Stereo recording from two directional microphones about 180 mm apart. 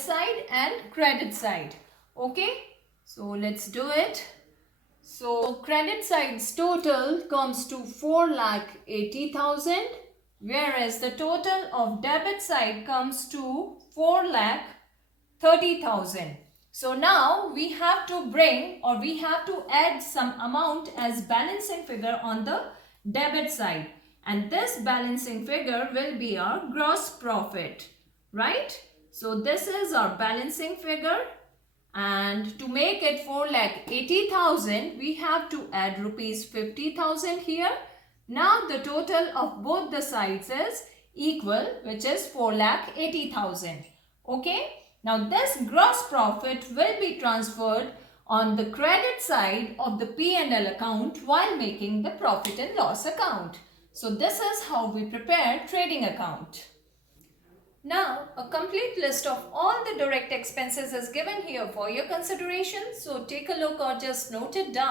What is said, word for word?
side and credit side. Okay, so let's do it. So credit side's total comes to four lakh eighty thousand, whereas the total of debit side comes to four lakh thirty thousand. So now we have to bring or we have to add some amount as balancing figure on the debit side, and this balancing figure will be our gross profit, right? So this is our balancing figure, and to make it four lakh eighty thousand we have to add rupees fifty thousand here. Now the total of both the sides is equal, which is four lakh eighty thousand. Okay, now this gross profit will be transferred on the credit side of the P and L account while making the profit and loss account. So this is how we prepare trading account. Now a complete list of all the direct expenses is given here for your consideration. So take a look or just note it down.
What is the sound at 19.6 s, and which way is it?
A woman's voice, 20° left (ahead or behind).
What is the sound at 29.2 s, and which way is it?
A woman's voice, 15° left (ahead or behind).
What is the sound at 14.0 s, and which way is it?
A woman's voice, 15° left (ahead or behind).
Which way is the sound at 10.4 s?
5° left (ahead or behind).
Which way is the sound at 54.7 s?
25° left (ahead or behind).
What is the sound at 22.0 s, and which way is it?
A woman's voice, 15° left (ahead or behind).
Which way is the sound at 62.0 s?
Centre (ahead or behind).